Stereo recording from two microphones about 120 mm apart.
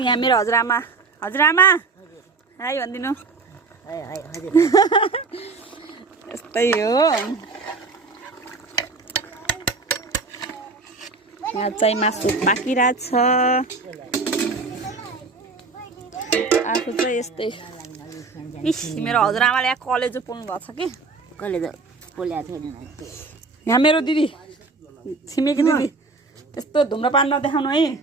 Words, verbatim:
यहाँ मेरो हजुरआमा हजुरआमा हाई भनिदिनु यस्तै हो। यहाँ चाहिँ मासु पाकिरहेछ। आफू चाहिँ यस्तै इस मेरो हजुरआमाले यहाँ कलेजो पोल्नु भएको छ कि कलेजो पोलेको छैन। यहाँ मेरो दिदी छिमेकी दिदी त्यस्तो धुम्रपान नदेखाउनु है।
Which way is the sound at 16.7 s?
80° left.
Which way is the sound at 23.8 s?
45° left (ahead or behind).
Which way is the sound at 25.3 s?
30° left (ahead or behind).